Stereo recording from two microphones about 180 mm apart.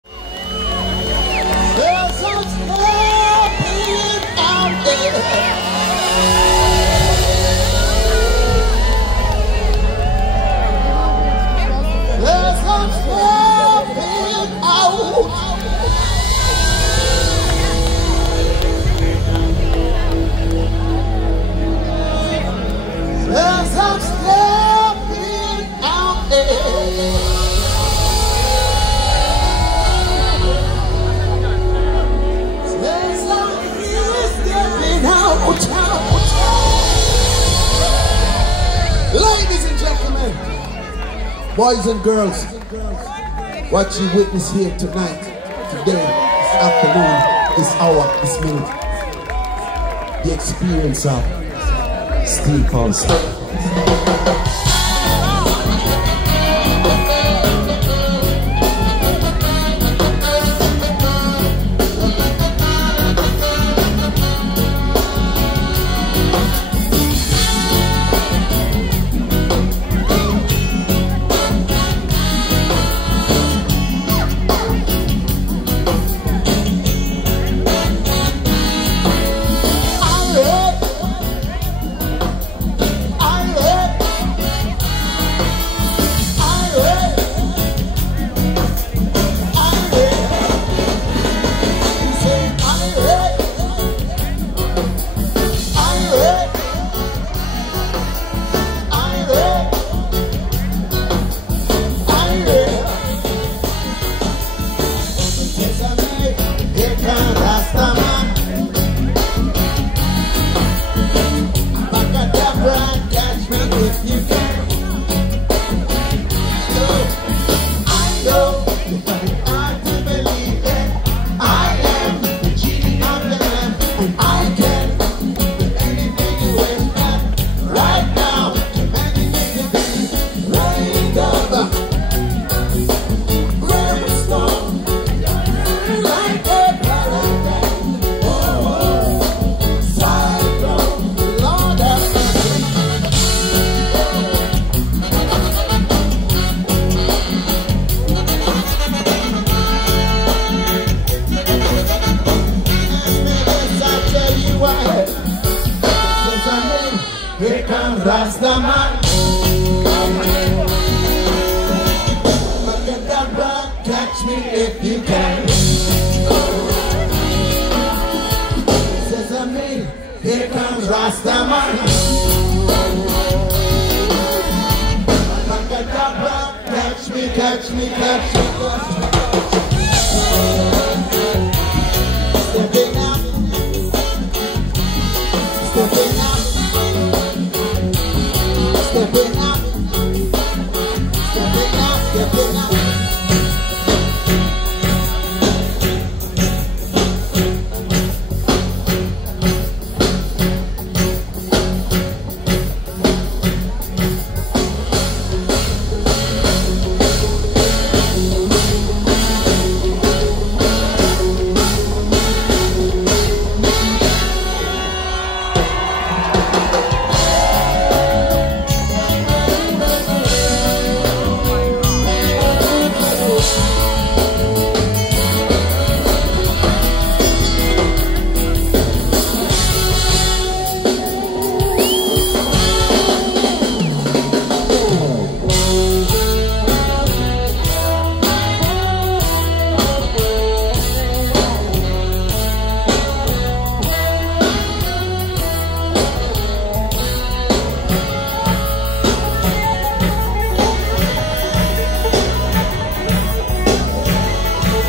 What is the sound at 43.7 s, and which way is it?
A man's voice, 30° right (ahead or behind).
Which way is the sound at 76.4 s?
30° right (ahead or behind).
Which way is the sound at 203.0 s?
25° right (ahead or behind).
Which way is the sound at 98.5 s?
25° right (ahead or behind).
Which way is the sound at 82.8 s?
25° right (ahead or behind).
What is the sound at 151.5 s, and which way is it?
Music, 40° right (ahead or behind).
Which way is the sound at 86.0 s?
30° right (ahead or behind).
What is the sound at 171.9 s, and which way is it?
Music, 25° right (ahead or behind).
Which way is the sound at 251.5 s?
40° right (ahead or behind).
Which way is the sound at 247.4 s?
30° right (ahead or behind).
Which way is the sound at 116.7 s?
30° right (ahead or behind).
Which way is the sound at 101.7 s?
30° right (ahead or behind).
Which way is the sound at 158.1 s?
30° right (ahead or behind).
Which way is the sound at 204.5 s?
25° right (ahead or behind).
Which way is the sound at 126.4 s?
30° right (ahead or behind).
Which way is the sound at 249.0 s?
30° right (ahead or behind).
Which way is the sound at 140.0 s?
30° right (ahead or behind).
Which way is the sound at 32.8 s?
30° right (ahead or behind).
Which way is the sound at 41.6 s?
30° right (ahead or behind).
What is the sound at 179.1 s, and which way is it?
Music, 30° right (ahead or behind).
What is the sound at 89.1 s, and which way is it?
Music, 35° right (ahead or behind).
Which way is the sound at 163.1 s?
35° right (ahead or behind).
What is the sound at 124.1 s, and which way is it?
Music, 25° right (ahead or behind).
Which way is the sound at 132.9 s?
30° right (ahead or behind).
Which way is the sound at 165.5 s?
30° right (ahead or behind).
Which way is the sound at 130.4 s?
30° right (ahead or behind).